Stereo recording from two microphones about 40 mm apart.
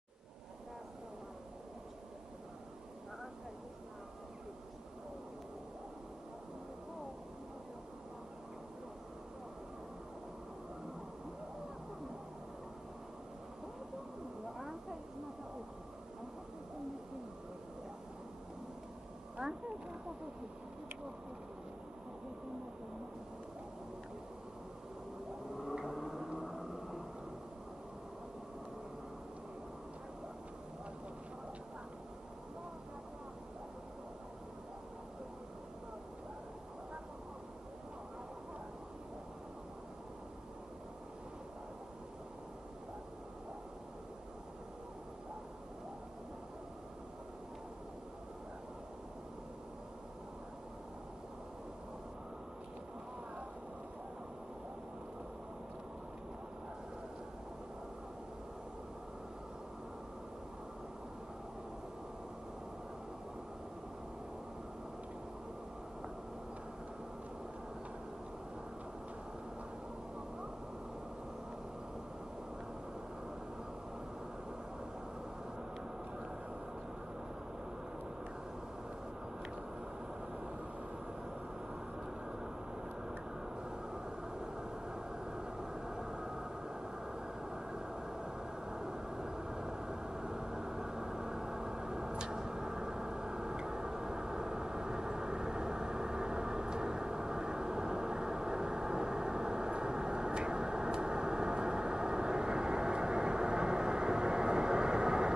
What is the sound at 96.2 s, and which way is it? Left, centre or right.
Vehicle, right.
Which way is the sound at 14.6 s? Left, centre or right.
Centre.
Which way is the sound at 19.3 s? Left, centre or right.
Right.